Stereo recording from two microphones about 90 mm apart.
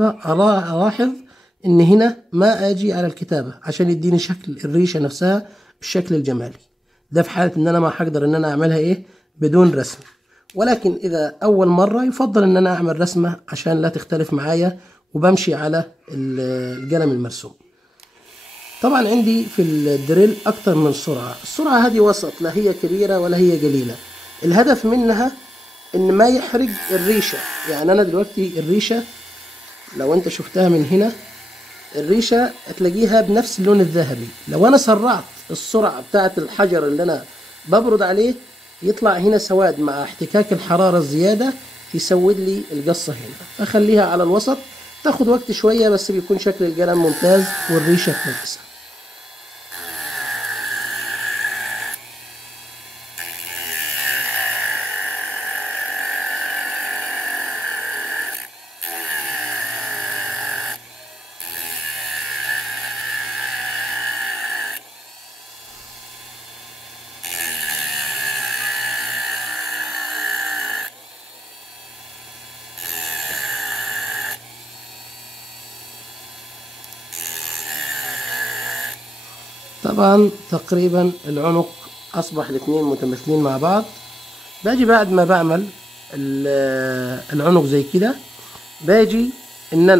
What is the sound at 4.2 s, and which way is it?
A man's voice, centre (ahead or behind).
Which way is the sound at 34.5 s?
50° right (ahead or behind).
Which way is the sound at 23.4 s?
Centre (ahead or behind).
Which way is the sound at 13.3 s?
35° right (ahead or behind).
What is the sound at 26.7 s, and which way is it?
Speech, centre (ahead or behind).